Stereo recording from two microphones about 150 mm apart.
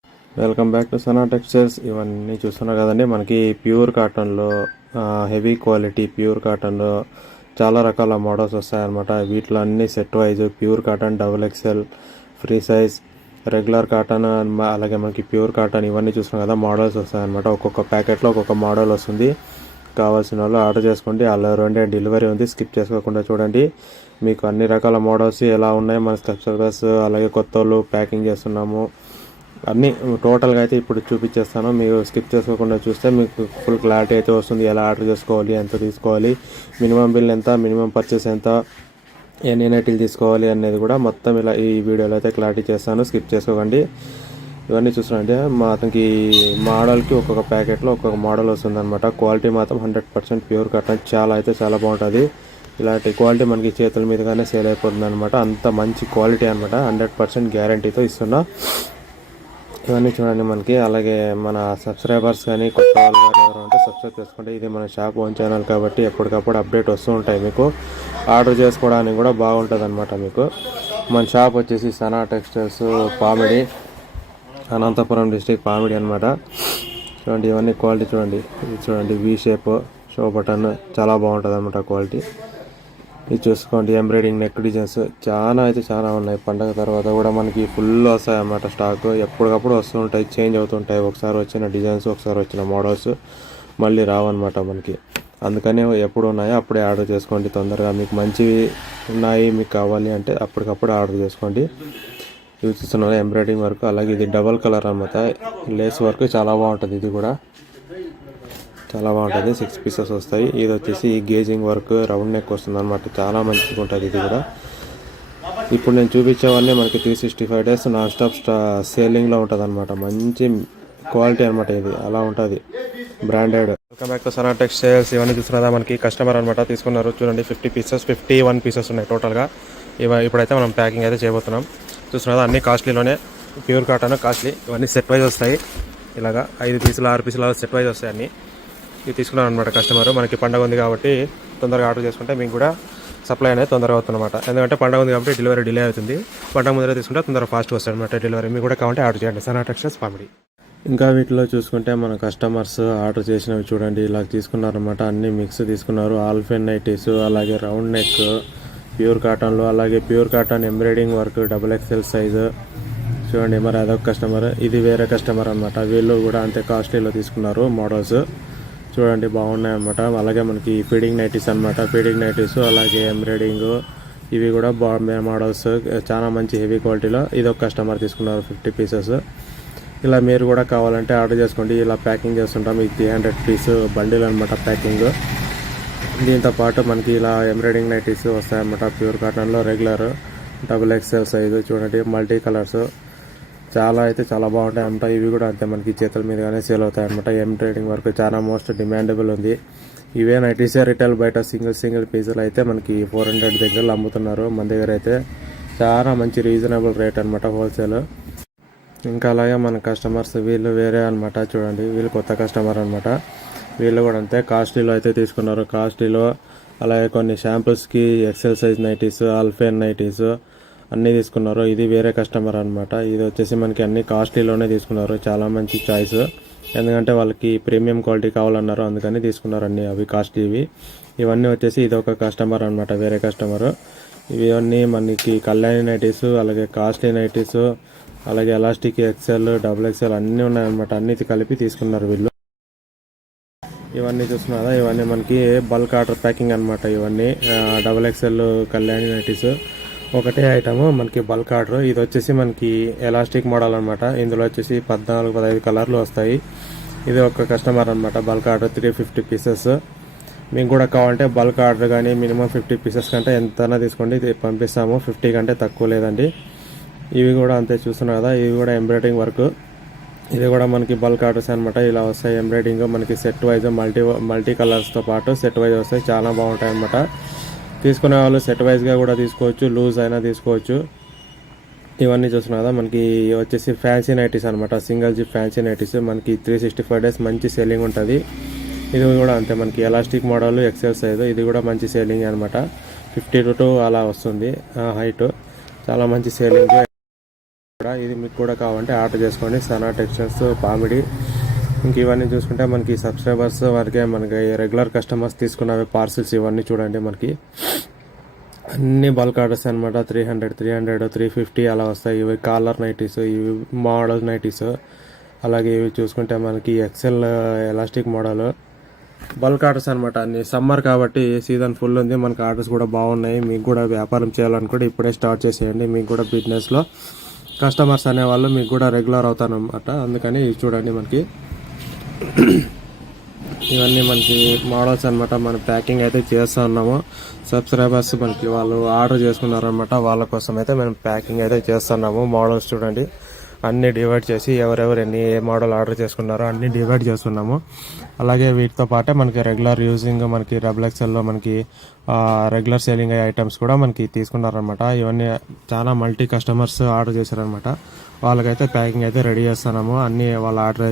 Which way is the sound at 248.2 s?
20° right (ahead or behind).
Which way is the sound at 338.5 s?
20° right (ahead or behind).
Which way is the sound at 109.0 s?
30° right (ahead or behind).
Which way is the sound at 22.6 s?
25° right (ahead or behind).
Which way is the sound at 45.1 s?
25° right (ahead or behind).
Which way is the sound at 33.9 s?
35° right (ahead or behind).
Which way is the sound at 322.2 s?
20° right (ahead or behind).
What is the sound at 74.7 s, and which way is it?
A man's voice, 20° right (ahead or behind).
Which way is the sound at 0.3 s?
20° right (ahead or behind).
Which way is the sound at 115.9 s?
25° right (ahead or behind).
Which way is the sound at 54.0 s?
40° right (ahead or behind).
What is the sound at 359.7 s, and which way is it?
Speech, 25° right (ahead or behind).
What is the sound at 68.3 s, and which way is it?
A man's voice, 25° right (ahead or behind).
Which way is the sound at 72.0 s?
20° right (ahead or behind).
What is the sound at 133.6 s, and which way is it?
Speech, 20° left (ahead or behind).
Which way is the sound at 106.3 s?
25° right (ahead or behind).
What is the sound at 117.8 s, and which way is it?
Speech, 20° right (ahead or behind).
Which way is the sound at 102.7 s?
30° right (ahead or behind).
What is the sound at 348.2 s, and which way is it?
Speech, 25° right (ahead or behind).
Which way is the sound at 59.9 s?
20° right (ahead or behind).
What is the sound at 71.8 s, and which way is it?
Speech, 40° right (ahead or behind).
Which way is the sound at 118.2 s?
35° right (ahead or behind).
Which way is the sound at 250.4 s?
20° right (ahead or behind).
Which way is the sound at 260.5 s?
20° right (ahead or behind).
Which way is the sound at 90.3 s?
25° right (ahead or behind).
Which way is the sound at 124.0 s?
20° left (ahead or behind).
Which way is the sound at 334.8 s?
25° right (ahead or behind).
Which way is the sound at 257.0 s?
20° right (ahead or behind).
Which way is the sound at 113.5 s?
40° right (ahead or behind).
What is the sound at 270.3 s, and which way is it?
Speech, 20° right (ahead or behind).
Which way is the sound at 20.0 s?
25° right (ahead or behind).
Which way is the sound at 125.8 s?
5° left (ahead or behind).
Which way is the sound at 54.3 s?
20° right (ahead or behind).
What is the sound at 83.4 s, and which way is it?
A man's voice, 20° right (ahead or behind).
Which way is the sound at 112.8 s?
30° right (ahead or behind).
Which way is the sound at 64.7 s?
25° right (ahead or behind).